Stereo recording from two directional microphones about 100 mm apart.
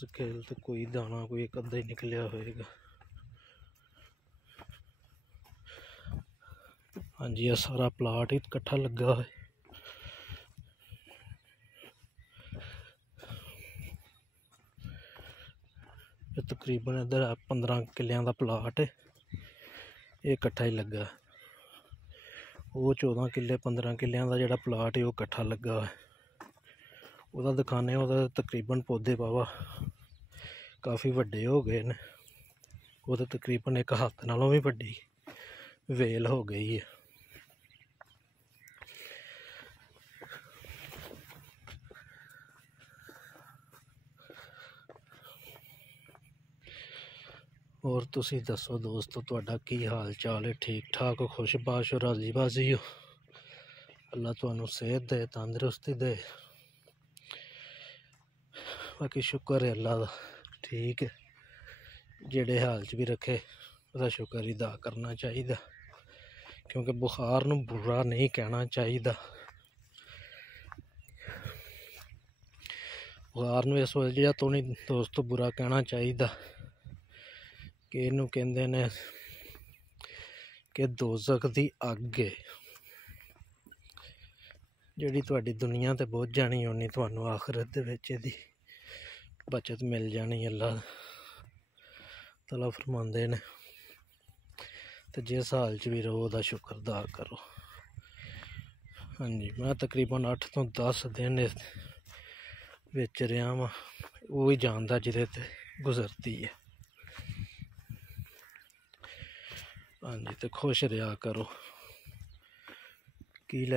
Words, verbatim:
Scale तो कोई दाना कोई एक अद्धा ही निकलिया होएगा। हाँ जी, यह सारा प्लाट ही इकट्ठा लगा है। तकरीबन इधर पंद्रह किलियां का प्लाट है, ये इकट्ठा ही लगा। वो चौदह किले पंद्रह किलियां का जोड़ा प्लाट है वो इकट्ठा लगा है। वह दिखाने वो तकरीबन पौधे पावा काफ़ी वड्डे हो गए ने। वो तो तकरीबन एक हाथ नालों भी वड्डी वेल हो गई है। और तुसी दसो दोस्तों, तुहाडा की हाल चाल है? ठीक ठाक हो, खुश बाश हो, राजी बाजी हो? अल्लाह तुहानू सेहत दे, तंदुरुस्ती दे। बाकी शुक्र है अल्लाह दा, ठीक है। जेड़े हाल च भी रखे उसका शुक्र ही अदा करना चाहिए, क्योंकि बुखार नू बुरा नहीं कहना चाहिए। बुखार नू इस वजह तो नहीं दोस्तों बुरा कहना चाहिए कि इनू कहंदे ने कि दोज़ख दी अग है, जिहड़ी तुहाडी दुनिया ते बहुत जानी होनी, तुहानू आखिरत दे विच इहदी बचत मिल जानी। अल्लाह तआला फरमांदे ने ते जिस हाल च भी रहो दा शुक्र अदा करो। हाँ जी, मैं तकरीबन अठ तो दस दिन इस विच रहा वां, वो ही जानदा जिहदे ते गुजरती है। हाँ जी, तो खुश रहा करो। की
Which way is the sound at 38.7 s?
25° left (ahead or behind).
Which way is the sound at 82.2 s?
50° left (ahead or behind).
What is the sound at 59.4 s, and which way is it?
Speech, 40° left (ahead or behind).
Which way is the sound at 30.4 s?
35° left (ahead or behind).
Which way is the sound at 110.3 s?
45° left (ahead or behind).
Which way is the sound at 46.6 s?
55° left (ahead or behind).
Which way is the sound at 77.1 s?
50° left (ahead or behind).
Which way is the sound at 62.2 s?
40° left (ahead or behind).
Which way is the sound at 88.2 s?
30° left (ahead or behind).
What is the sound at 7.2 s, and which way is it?
Speech, 40° left (ahead or behind).